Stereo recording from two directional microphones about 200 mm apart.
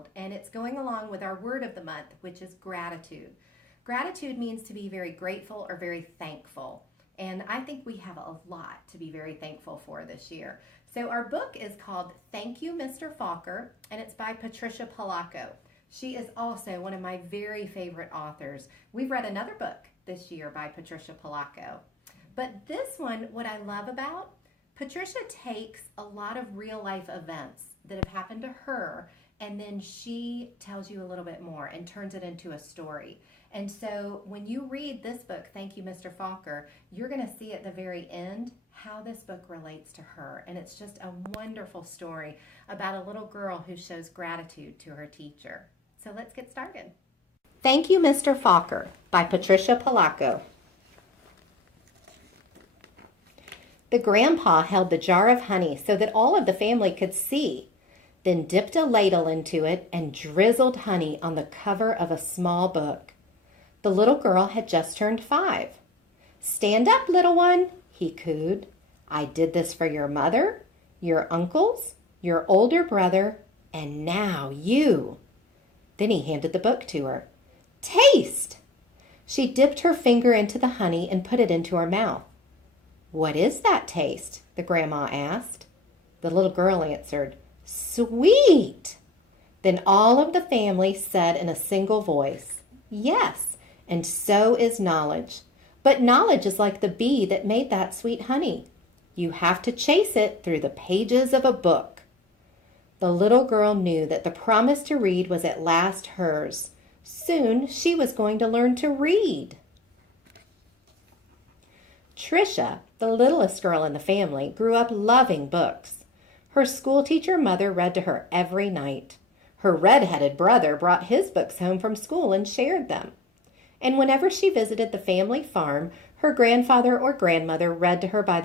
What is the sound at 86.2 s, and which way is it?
A woman's voice, 35° right (ahead or behind).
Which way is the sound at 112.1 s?
40° right (ahead or behind).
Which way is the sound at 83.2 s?
40° right (ahead or behind).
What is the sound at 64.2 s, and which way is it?
Speech, 40° right (ahead or behind).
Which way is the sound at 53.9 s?
40° right (ahead or behind).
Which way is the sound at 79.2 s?
40° right (ahead or behind).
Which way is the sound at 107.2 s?
40° right (ahead or behind).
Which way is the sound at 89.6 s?
40° right (ahead or behind).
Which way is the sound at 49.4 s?
30° right (ahead or behind).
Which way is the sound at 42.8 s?
5° left (ahead or behind).